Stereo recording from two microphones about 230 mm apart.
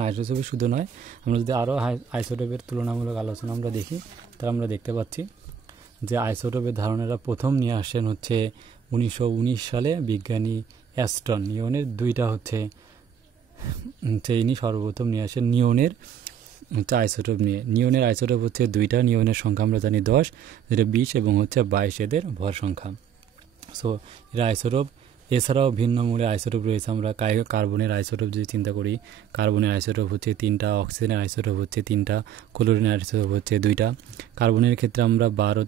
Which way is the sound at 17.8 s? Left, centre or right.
Right.